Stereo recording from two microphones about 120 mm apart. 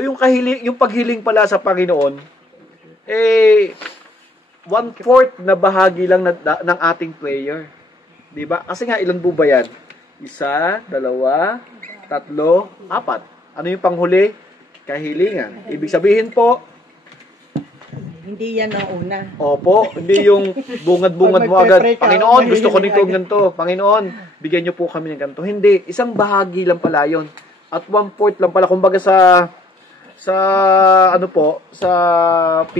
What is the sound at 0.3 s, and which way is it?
A man's voice, centre (ahead or behind).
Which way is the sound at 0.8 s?
25° left (ahead or behind).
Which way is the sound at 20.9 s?
15° left (ahead or behind).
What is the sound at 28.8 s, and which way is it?
Speech, 15° left (ahead or behind).